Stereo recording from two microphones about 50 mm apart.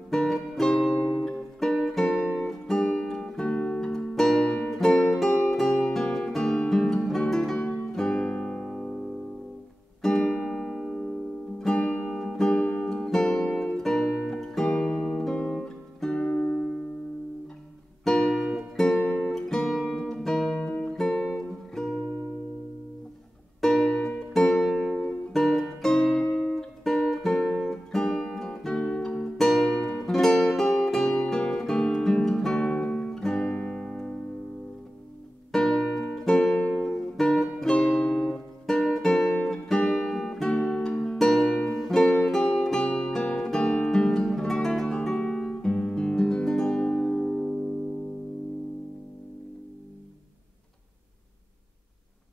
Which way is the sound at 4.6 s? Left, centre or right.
Centre.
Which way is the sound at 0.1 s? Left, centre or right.
Centre.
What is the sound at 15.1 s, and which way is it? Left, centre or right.
Guitar, centre.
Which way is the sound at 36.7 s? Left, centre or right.
Centre.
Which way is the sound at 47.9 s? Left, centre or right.
Left.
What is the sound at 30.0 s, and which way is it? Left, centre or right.
Music, centre.